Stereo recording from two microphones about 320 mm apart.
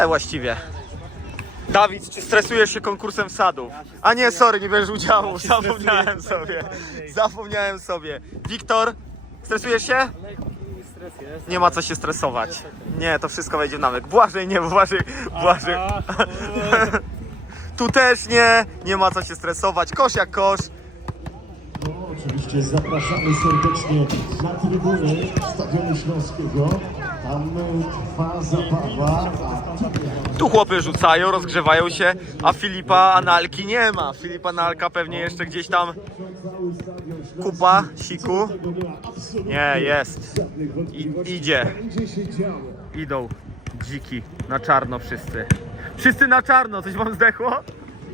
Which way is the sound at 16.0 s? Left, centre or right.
Centre.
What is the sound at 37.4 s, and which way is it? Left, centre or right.
A man's voice, centre.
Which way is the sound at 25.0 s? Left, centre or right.
Centre.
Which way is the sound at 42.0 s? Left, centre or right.
Right.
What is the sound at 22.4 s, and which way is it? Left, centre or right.
Speech, right.